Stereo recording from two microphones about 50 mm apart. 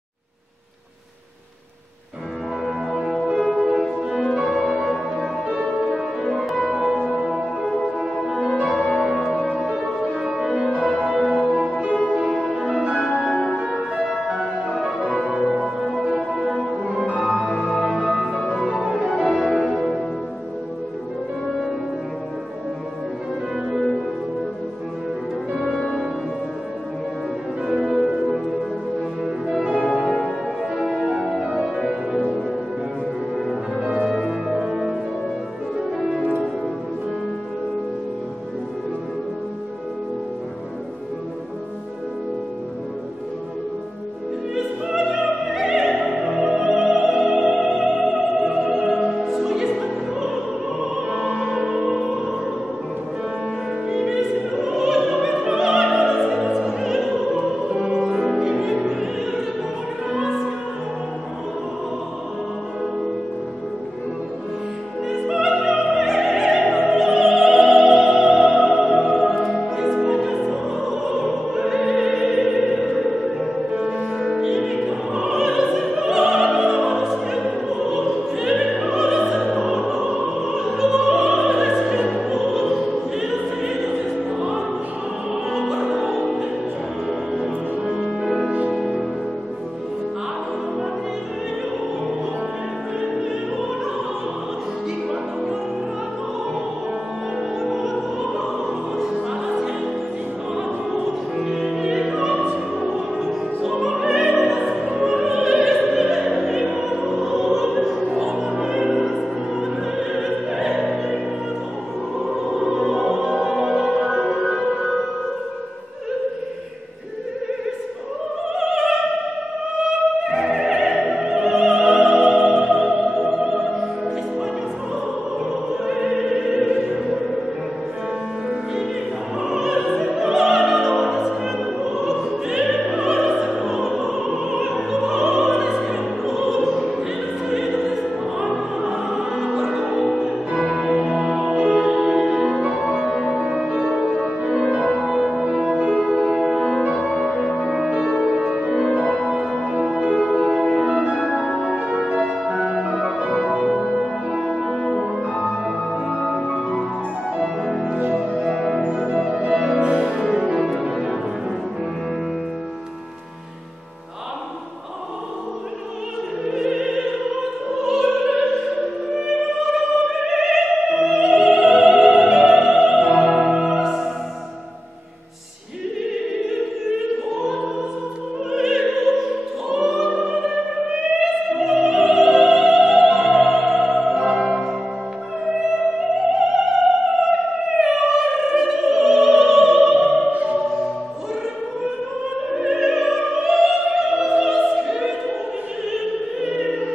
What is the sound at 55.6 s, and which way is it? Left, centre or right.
Music, centre.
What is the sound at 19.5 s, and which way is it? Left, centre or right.
Change ringing, right.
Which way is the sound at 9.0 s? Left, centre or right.
Centre.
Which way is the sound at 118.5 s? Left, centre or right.
Centre.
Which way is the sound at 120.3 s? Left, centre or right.
Centre.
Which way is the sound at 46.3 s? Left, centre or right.
Centre.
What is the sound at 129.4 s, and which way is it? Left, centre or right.
Music, centre.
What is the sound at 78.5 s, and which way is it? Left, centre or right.
Opera, centre.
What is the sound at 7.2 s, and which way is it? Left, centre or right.
Music, centre.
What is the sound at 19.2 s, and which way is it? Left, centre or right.
Music, centre.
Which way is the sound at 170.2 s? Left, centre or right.
Centre.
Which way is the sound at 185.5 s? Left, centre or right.
Centre.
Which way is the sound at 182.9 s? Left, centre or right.
Centre.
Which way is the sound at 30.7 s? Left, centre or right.
Centre.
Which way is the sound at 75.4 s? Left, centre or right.
Centre.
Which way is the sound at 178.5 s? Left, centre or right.
Centre.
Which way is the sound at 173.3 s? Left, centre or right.
Centre.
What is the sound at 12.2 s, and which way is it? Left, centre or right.
Music, centre.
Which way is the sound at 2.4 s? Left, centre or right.
Centre.